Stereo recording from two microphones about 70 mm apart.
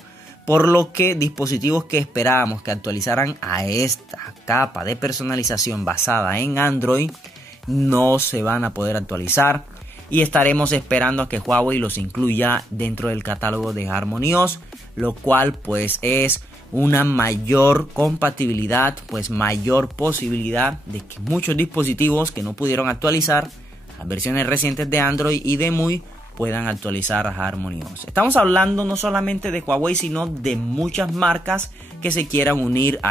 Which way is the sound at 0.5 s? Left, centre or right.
Left.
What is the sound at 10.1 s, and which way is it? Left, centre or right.
Speech, left.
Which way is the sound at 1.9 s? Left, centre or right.
Left.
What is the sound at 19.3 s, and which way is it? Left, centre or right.
Speech, left.